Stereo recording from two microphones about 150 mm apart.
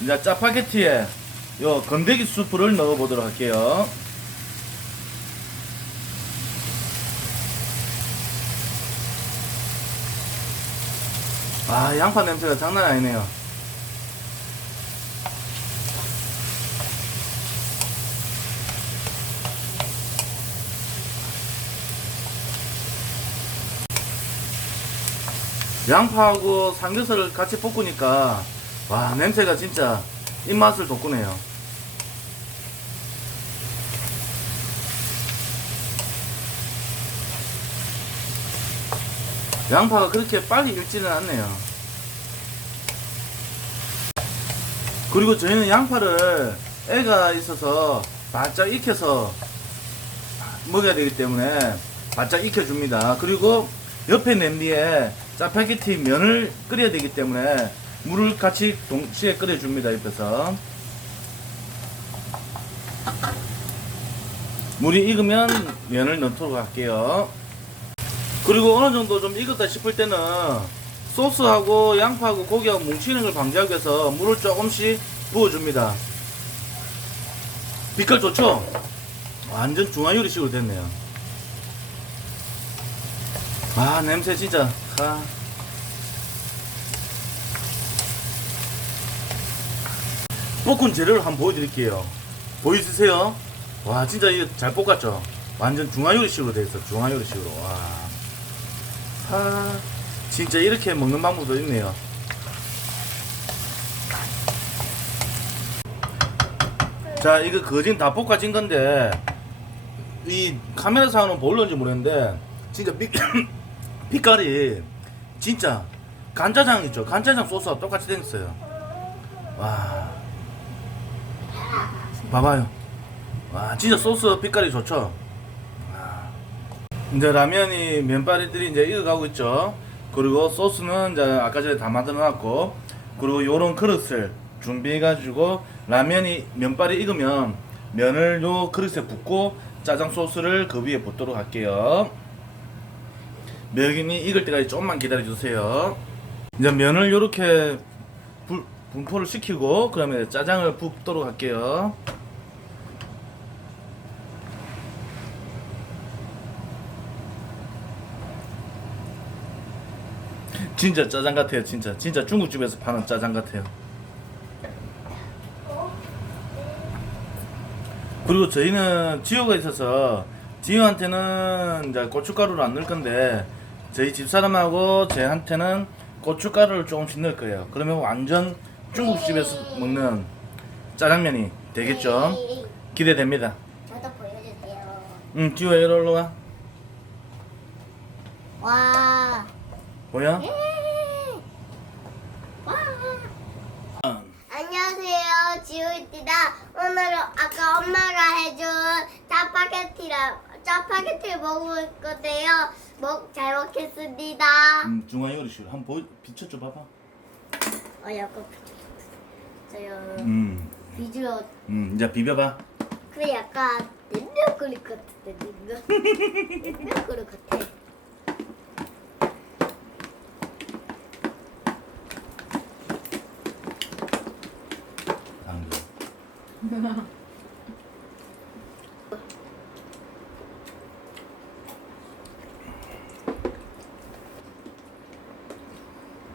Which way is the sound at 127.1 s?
15° left (ahead or behind).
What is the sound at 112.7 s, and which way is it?
A man's voice, 20° left (ahead or behind).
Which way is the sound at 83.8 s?
25° left (ahead or behind).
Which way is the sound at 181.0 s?
10° left (ahead or behind).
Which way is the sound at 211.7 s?
90° left.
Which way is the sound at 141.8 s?
5° left (ahead or behind).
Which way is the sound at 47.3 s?
20° left (ahead or behind).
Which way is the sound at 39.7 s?
20° left (ahead or behind).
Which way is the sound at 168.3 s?
10° left (ahead or behind).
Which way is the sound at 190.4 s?
45° right (ahead or behind).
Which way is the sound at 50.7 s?
20° left (ahead or behind).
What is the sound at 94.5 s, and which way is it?
A man's voice, 20° left (ahead or behind).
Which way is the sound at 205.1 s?
50° left (ahead or behind).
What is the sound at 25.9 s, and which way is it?
Speech, 20° left (ahead or behind).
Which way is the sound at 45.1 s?
20° left (ahead or behind).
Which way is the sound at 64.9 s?
15° left (ahead or behind).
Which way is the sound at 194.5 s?
Centre (ahead or behind).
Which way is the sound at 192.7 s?
45° right (ahead or behind).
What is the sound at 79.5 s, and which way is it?
Speech, 25° left (ahead or behind).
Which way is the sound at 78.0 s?
20° left (ahead or behind).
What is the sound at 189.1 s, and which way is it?
Babbling, 40° right (ahead or behind).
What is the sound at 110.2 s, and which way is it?
A man's voice, 25° left (ahead or behind).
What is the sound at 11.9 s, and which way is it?
Speech, 20° left (ahead or behind).